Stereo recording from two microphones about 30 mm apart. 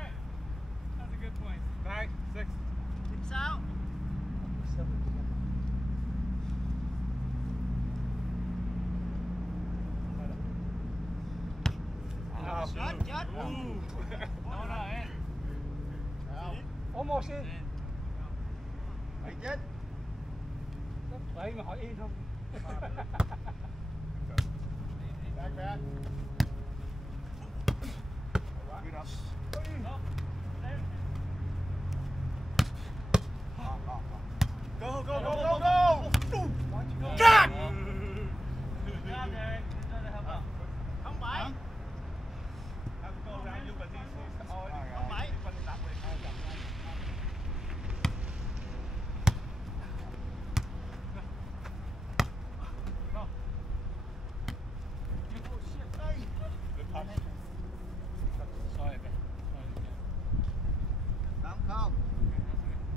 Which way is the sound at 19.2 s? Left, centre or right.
Right.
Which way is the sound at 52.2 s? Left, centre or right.
Centre.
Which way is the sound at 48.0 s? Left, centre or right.
Centre.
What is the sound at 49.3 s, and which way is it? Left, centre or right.
Basketball bounce, right.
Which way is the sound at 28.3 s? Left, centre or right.
Right.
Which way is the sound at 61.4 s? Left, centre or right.
Right.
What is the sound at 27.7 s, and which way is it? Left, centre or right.
Basketball bounce, centre.